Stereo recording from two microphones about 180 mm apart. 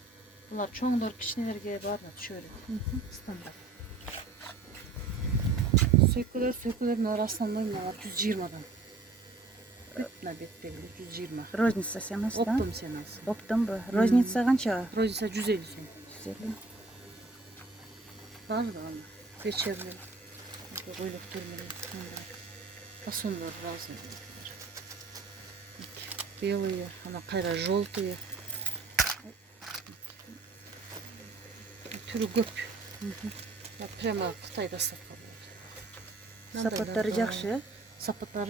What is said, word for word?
Bunlar çoğundur kişilerge barına şöyle. Hı hı, standart. Söküler sökülerin arasında oynalar yüz yirmi'den. Bitme bitmeli yüz yirmi. Розница сенас да? Оптом сенас. Оптом bu. Розница qancha? Розница yüz elli so'm. yüz elli. Var da ama. Geçerli. Koyulup durmalı. Fasonlar разные. Белые, она кайра желтые. Türü көп. Ya prema Қытайда сатылады. Сапаттары жақсы. Сапаттары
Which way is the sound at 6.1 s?
50° right (ahead or behind).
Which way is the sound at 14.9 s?
70° right (ahead or behind).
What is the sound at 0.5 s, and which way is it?
Speech, 45° left (ahead or behind).